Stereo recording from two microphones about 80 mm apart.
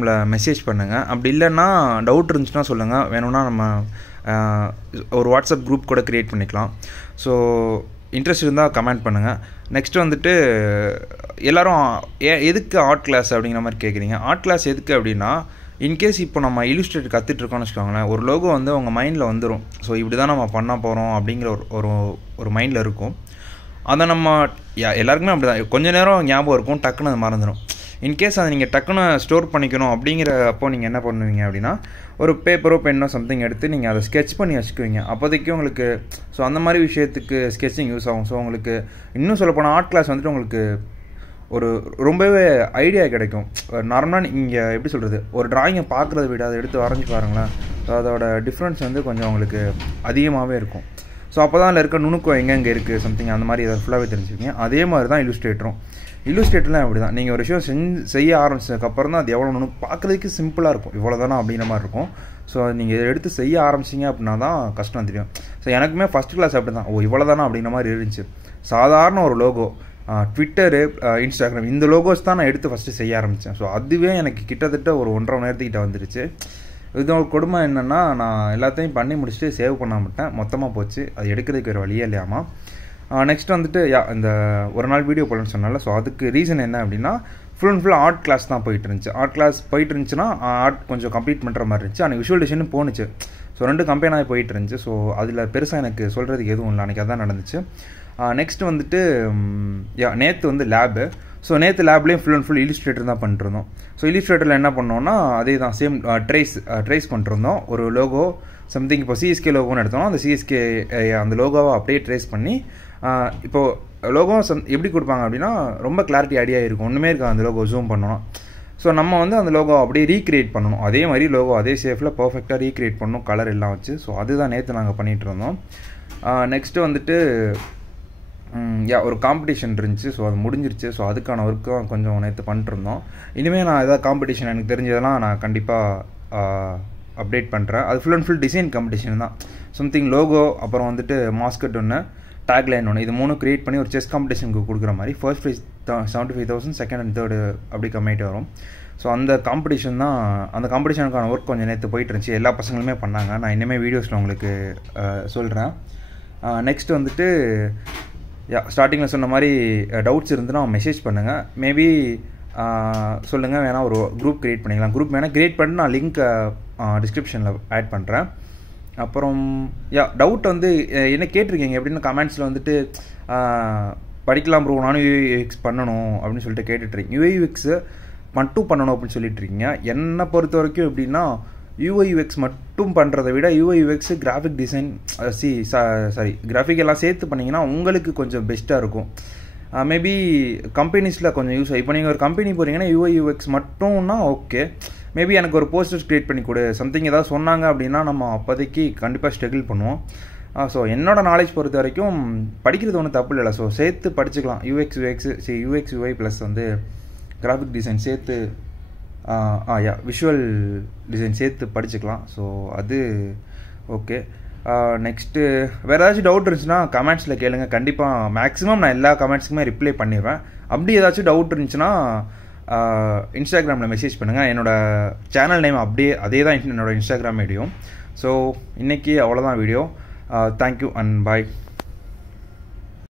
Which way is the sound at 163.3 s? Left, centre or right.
Right.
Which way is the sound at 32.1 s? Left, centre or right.
Right.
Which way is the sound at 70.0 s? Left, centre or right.
Right.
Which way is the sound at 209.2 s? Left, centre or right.
Right.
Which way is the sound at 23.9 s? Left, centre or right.
Right.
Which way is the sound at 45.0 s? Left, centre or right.
Right.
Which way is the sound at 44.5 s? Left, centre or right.
Centre.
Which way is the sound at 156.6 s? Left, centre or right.
Right.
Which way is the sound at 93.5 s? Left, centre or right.
Right.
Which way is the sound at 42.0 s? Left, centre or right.
Right.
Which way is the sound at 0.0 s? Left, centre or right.
Right.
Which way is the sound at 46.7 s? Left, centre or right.
Centre.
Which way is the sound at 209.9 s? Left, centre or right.
Right.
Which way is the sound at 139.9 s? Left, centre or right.
Right.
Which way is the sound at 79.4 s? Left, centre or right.
Right.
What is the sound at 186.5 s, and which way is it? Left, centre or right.
Speech, right.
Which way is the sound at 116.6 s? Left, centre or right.
Right.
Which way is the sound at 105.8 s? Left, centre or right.
Right.